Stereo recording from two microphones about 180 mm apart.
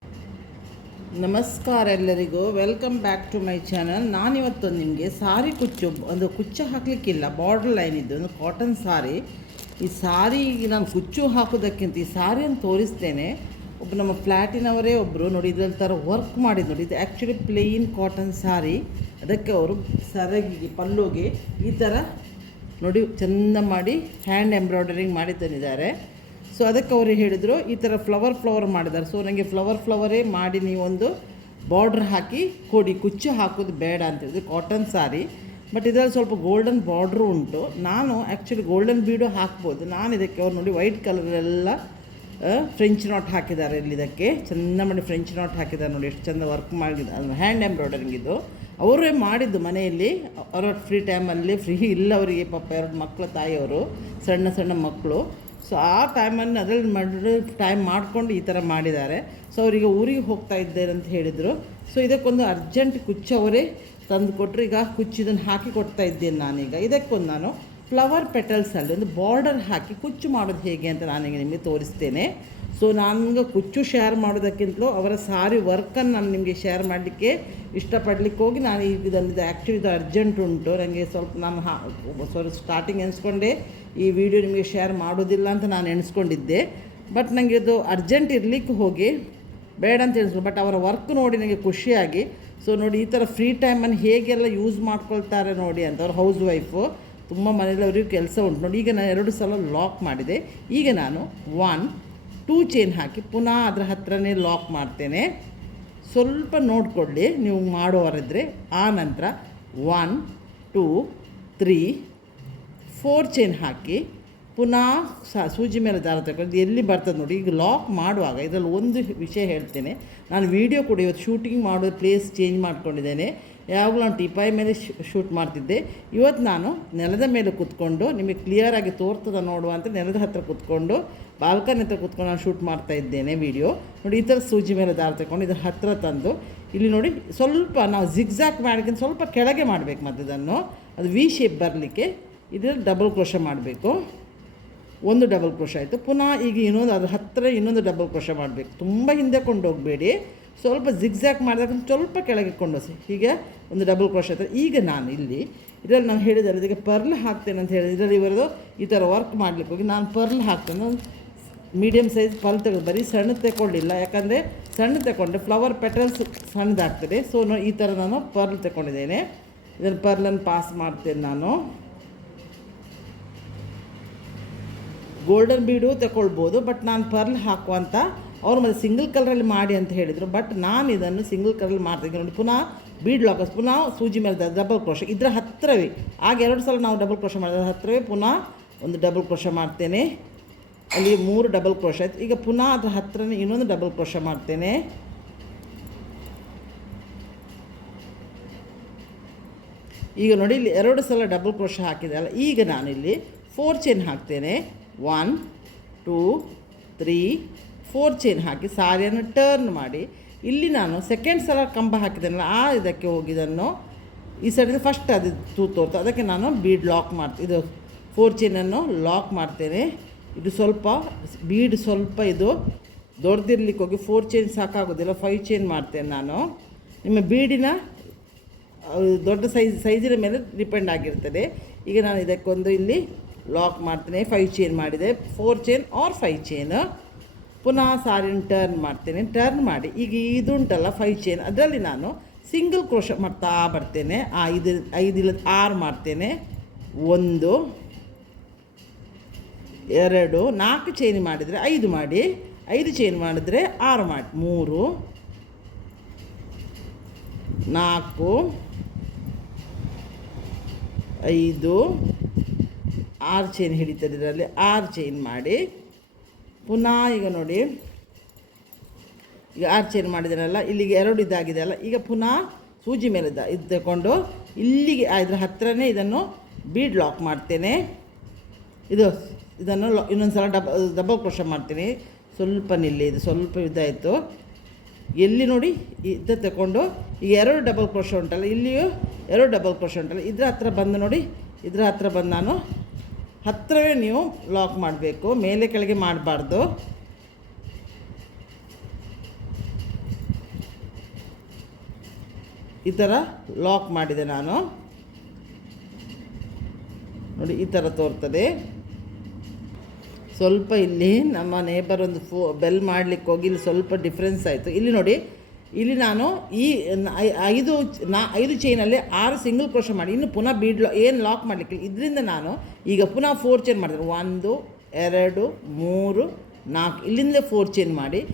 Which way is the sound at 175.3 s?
50° left (ahead or behind).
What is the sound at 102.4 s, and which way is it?
A woman's voice, 50° left (ahead or behind).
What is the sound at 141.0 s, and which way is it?
A man's voice, 50° left (ahead or behind).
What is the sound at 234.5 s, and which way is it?
A woman's voice, 45° left (ahead or behind).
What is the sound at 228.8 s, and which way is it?
Speech, 45° left (ahead or behind).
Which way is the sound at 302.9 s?
45° left (ahead or behind).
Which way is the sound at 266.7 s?
45° left (ahead or behind).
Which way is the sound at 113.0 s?
50° left (ahead or behind).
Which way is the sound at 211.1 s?
45° left (ahead or behind).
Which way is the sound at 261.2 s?
45° left (ahead or behind).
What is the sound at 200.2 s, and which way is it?
Speech, 50° left (ahead or behind).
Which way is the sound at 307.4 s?
45° left (ahead or behind).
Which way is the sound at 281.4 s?
45° left (ahead or behind).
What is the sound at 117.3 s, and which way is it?
Speech, 50° left (ahead or behind).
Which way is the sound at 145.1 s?
50° left (ahead or behind).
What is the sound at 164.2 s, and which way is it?
Speech, 50° left (ahead or behind).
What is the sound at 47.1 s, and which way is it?
A woman's voice, 45° left (ahead or behind).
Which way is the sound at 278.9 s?
45° left (ahead or behind).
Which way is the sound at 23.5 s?
45° left (ahead or behind).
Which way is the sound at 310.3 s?
45° left (ahead or behind).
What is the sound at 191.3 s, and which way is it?
Speech, 45° left (ahead or behind).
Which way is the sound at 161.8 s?
50° left (ahead or behind).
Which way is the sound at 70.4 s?
50° left (ahead or behind).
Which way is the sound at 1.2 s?
45° left (ahead or behind).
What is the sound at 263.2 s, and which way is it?
Speech, 50° left (ahead or behind).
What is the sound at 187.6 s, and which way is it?
Speech, 45° left (ahead or behind).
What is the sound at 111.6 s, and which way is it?
A woman's voice, 50° left (ahead or behind).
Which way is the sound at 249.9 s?
50° left (ahead or behind).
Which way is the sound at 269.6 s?
50° left (ahead or behind).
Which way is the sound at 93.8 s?
50° left (ahead or behind).